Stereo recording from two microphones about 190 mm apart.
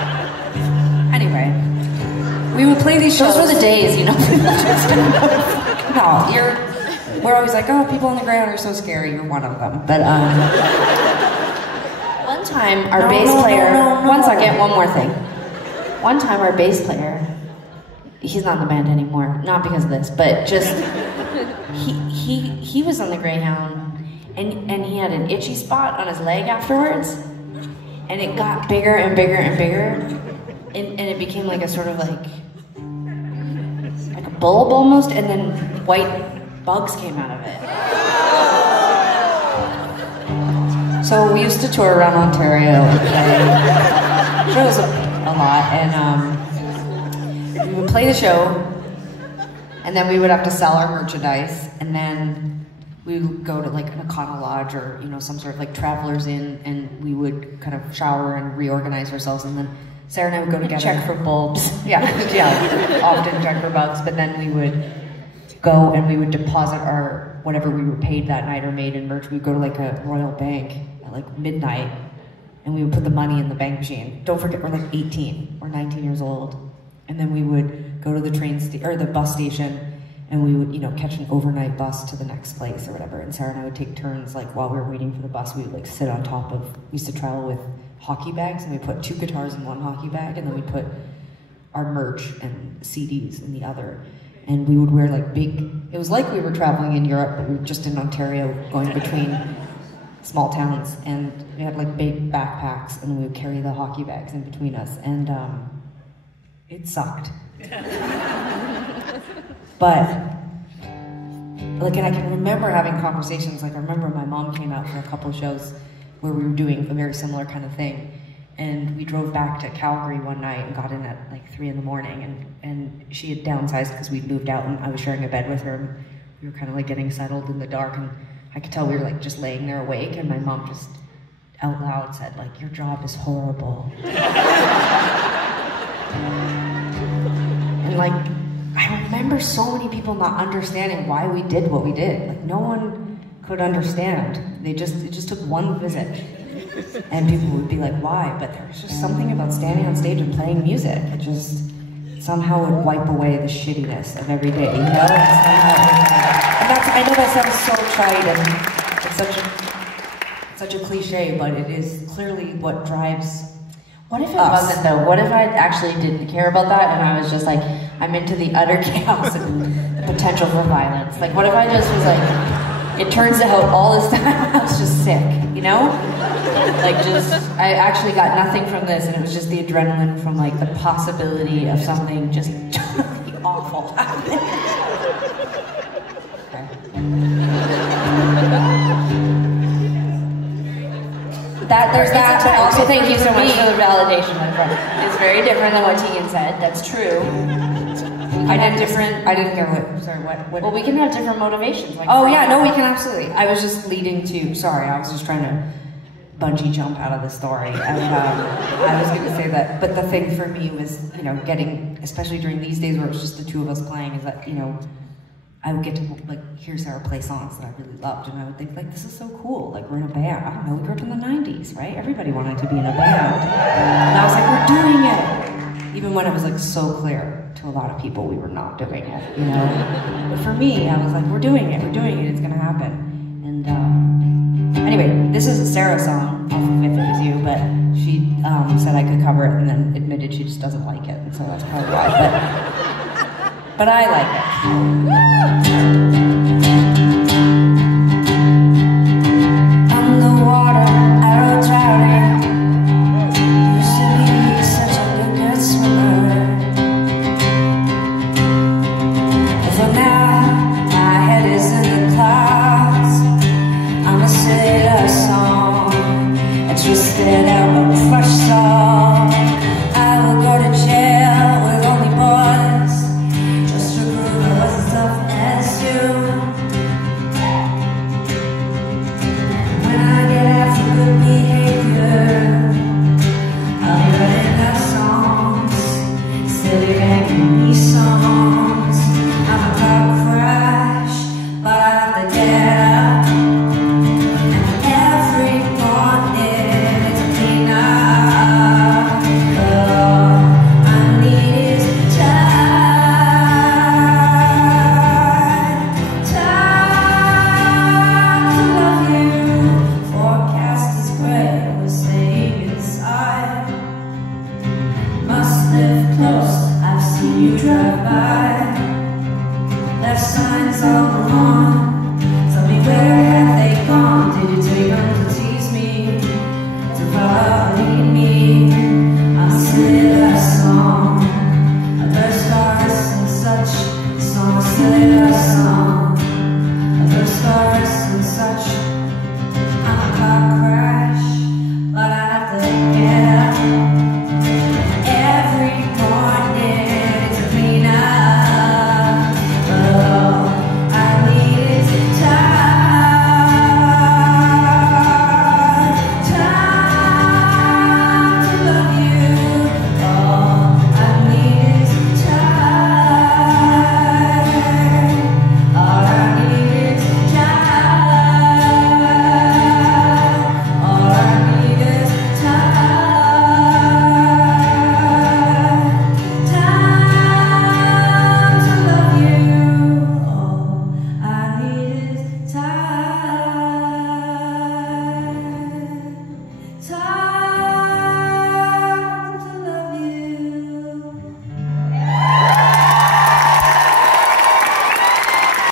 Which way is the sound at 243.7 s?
25° right (ahead or behind).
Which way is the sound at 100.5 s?
30° right (ahead or behind).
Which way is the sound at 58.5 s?
25° right (ahead or behind).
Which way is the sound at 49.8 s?
30° right (ahead or behind).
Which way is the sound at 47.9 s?
30° right (ahead or behind).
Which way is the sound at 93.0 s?
5° left (ahead or behind).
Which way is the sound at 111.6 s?
30° right (ahead or behind).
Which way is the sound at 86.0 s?
30° right (ahead or behind).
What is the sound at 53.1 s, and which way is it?
A woman's voice, 25° right (ahead or behind).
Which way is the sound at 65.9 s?
25° right (ahead or behind).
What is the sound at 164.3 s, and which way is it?
A woman's voice, 25° right (ahead or behind).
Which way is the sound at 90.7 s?
30° right (ahead or behind).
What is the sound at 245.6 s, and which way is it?
Music, 25° right (ahead or behind).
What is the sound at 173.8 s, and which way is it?
A woman's voice, 25° right (ahead or behind).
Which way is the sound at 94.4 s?
30° right (ahead or behind).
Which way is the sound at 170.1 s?
30° right (ahead or behind).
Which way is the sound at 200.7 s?
30° right (ahead or behind).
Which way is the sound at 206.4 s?
25° right (ahead or behind).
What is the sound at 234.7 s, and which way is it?
Music, 30° right (ahead or behind).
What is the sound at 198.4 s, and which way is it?
A woman's voice, 30° right (ahead or behind).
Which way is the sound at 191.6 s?
30° right (ahead or behind).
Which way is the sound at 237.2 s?
30° right (ahead or behind).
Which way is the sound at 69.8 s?
30° right (ahead or behind).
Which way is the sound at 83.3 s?
30° right (ahead or behind).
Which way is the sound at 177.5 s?
30° right (ahead or behind).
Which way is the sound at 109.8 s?
25° right (ahead or behind).